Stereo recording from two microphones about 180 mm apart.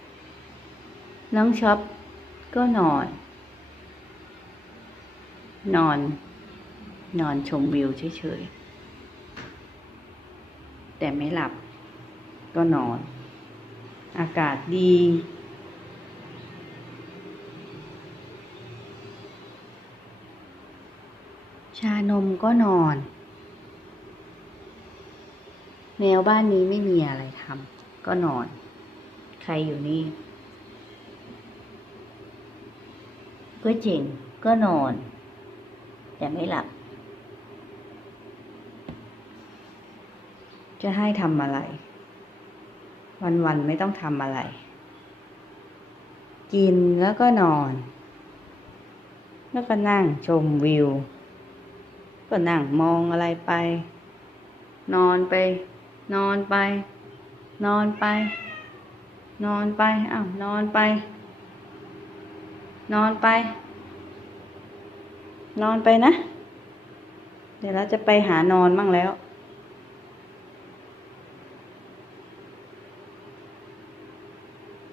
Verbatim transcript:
น้องช็อปก็นอนนอนนอนชมวิวเฉยๆแต่ไม่หลับก็นอนอากาศดีชานมก็นอนแมวบ้านนี้ไม่มีอะไรทำก็นอนใครอยู่นี่ก๋วยเจ๋งก็นอนแต่ไม่หลับจะให้ทำอะไรวันๆไม่ต้องทำอะไรกินแล้วก็นอนแล้วก็นั่งชมวิวก็นั่งมองอะไรไปนอนไปนอนไปนอนไปนอนไปอ้าวนอนไปนอนไปนอนไปนะเดี๋ยวเราจะไปหานอนมั่งแล้ว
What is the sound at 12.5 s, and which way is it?
A woman's voice, 5° left (ahead or behind).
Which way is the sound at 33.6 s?
10° left (ahead or behind).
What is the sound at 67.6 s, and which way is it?
Speech, 15° left (ahead or behind).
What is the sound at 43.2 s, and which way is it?
A woman's voice, 20° left (ahead or behind).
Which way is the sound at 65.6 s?
5° left (ahead or behind).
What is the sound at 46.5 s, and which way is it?
A woman's voice, 20° left (ahead or behind).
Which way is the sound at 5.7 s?
10° left (ahead or behind).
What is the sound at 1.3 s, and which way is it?
Speech, 10° left (ahead or behind).